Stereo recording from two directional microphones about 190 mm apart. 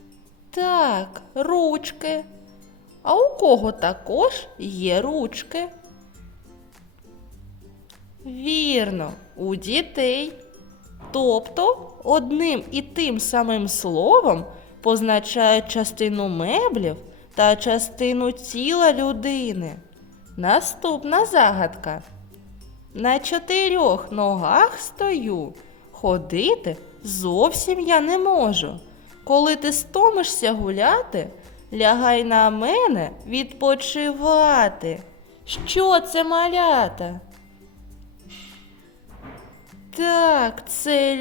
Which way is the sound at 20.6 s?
35° left (ahead or behind).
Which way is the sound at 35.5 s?
30° left (ahead or behind).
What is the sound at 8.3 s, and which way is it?
A woman's voice, 40° left (ahead or behind).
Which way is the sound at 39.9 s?
40° left (ahead or behind).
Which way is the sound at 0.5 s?
45° left (ahead or behind).